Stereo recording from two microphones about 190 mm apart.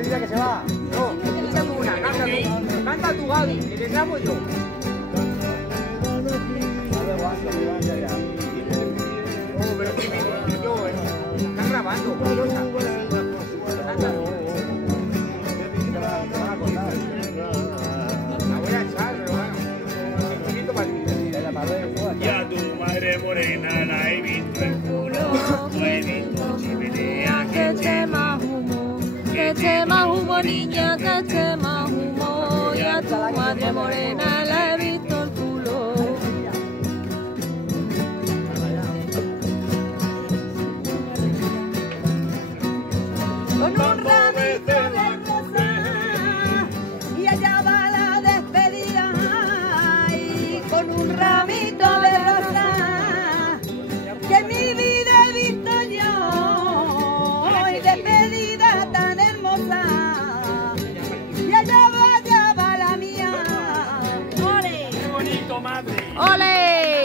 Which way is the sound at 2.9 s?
15° left (ahead or behind).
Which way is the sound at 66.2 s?
10° right (ahead or behind).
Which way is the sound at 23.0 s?
60° left (ahead or behind).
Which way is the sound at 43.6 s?
45° left (ahead or behind).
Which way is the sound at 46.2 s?
50° left (ahead or behind).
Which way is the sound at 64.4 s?
40° left (ahead or behind).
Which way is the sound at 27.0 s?
55° left (ahead or behind).